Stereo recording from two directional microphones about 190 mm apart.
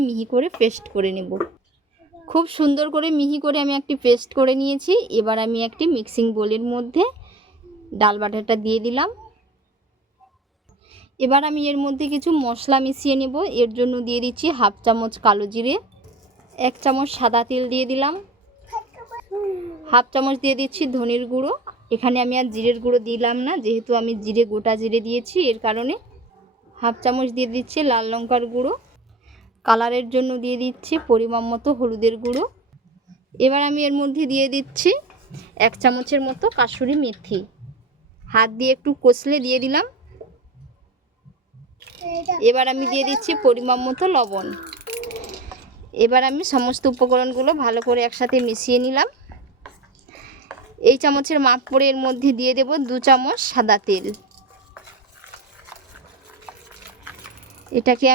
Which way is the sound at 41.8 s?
60° right (ahead or behind).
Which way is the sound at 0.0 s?
40° right (ahead or behind).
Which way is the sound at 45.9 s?
45° right (ahead or behind).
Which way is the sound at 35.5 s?
65° right (ahead or behind).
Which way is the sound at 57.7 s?
50° right (ahead or behind).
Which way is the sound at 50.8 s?
50° right (ahead or behind).